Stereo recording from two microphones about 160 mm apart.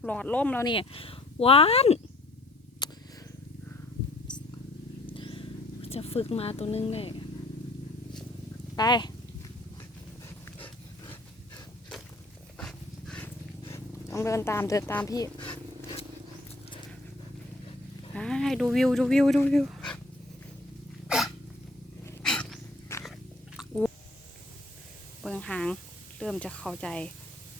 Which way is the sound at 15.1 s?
25° left (ahead or behind).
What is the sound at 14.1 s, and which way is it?
Speech, 20° left (ahead or behind).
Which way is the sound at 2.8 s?
25° left (ahead or behind).